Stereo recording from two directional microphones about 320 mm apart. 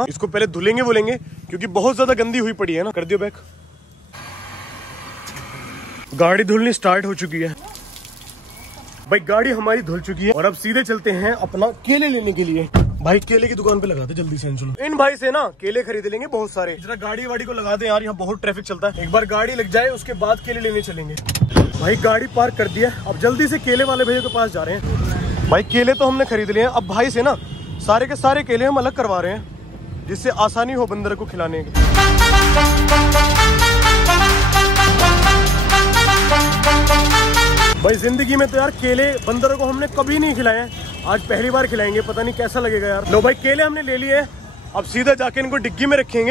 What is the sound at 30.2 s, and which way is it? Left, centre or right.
Music, centre.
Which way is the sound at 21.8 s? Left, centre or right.
Centre.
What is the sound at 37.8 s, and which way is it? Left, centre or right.
Speech, centre.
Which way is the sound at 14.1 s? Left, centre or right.
Centre.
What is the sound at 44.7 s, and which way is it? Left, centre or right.
Speech, centre.